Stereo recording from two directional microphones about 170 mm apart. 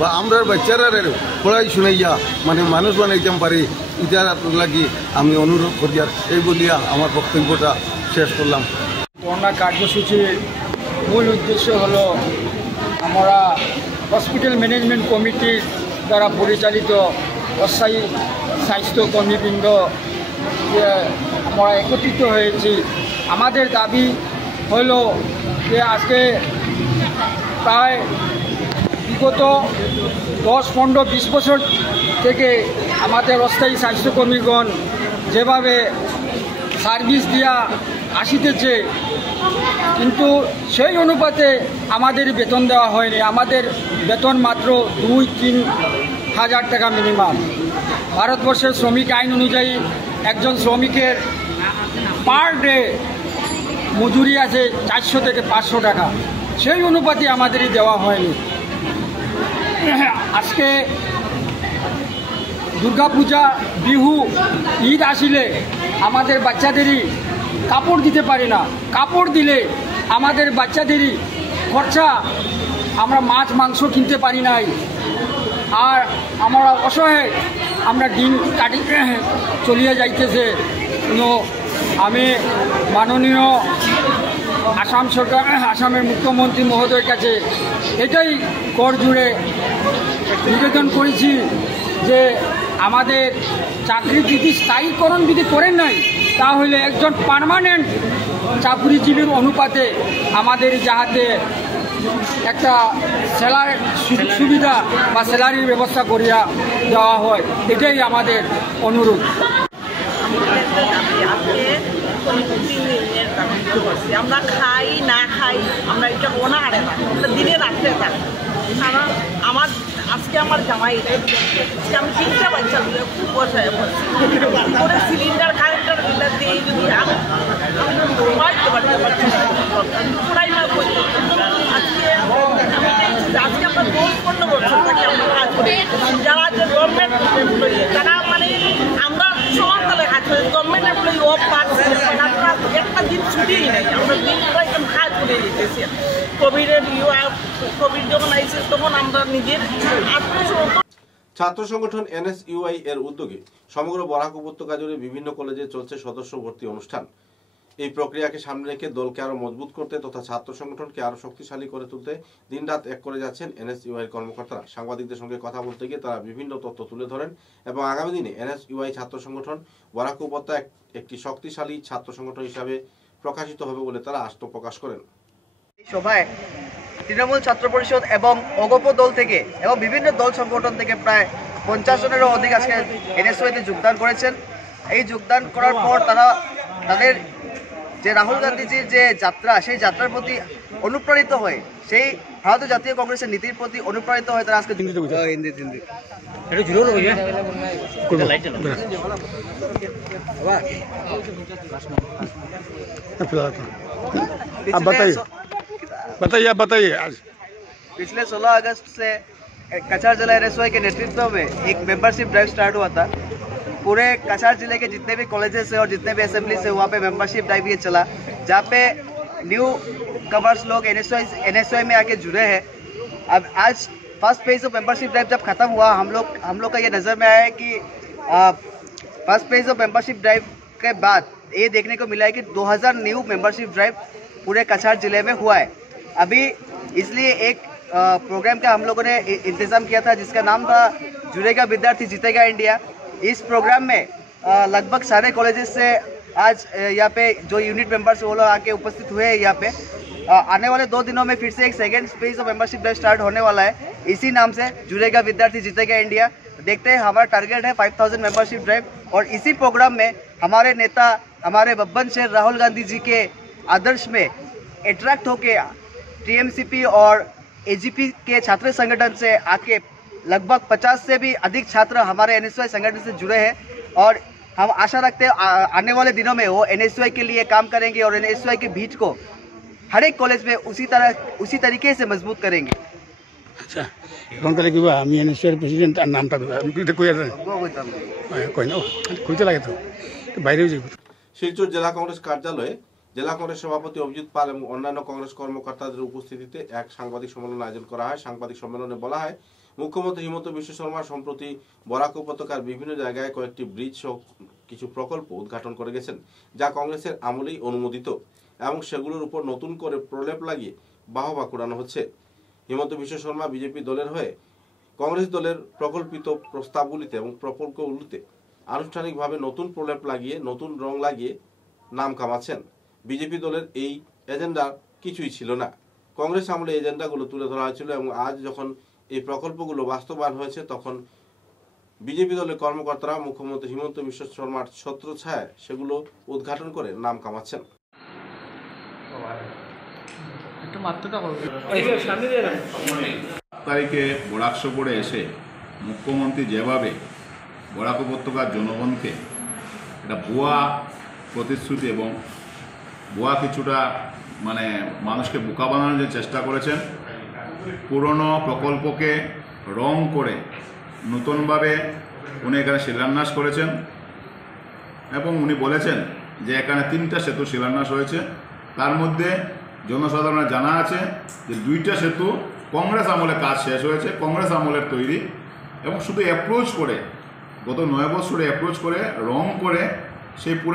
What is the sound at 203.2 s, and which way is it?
A man's voice, 10° left (ahead or behind).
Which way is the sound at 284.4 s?
20° left (ahead or behind).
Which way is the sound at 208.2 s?
20° right (ahead or behind).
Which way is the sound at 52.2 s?
5° left (ahead or behind).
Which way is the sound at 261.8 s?
10° left (ahead or behind).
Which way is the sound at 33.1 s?
10° left (ahead or behind).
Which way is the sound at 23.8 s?
10° left (ahead or behind).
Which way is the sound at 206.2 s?
5° left (ahead or behind).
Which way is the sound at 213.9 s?
10° left (ahead or behind).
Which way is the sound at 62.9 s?
15° left (ahead or behind).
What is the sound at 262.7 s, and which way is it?
A man's voice, 75° left (ahead or behind).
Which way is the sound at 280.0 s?
10° left (ahead or behind).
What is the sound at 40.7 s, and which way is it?
A man's voice, 10° left (ahead or behind).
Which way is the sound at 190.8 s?
10° left (ahead or behind).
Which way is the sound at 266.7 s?
10° left (ahead or behind).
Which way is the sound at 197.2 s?
25° right (ahead or behind).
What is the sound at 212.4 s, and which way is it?
Speech, 20° right (ahead or behind).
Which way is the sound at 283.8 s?
Centre (ahead or behind).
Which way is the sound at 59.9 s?
15° left (ahead or behind).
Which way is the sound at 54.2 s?
10° left (ahead or behind).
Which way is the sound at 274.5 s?
5° left (ahead or behind).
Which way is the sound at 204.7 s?
15° left (ahead or behind).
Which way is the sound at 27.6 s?
10° left (ahead or behind).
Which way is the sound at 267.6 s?
75° left (ahead or behind).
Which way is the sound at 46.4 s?
15° left (ahead or behind).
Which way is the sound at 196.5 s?
90° left.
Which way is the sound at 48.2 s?
10° left (ahead or behind).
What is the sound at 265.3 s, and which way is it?
A man's voice, 10° left (ahead or behind).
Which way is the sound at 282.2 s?
5° left (ahead or behind).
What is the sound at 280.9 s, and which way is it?
A man's voice, 20° right (ahead or behind).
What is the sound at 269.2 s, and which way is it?
A man's voice, 5° left (ahead or behind).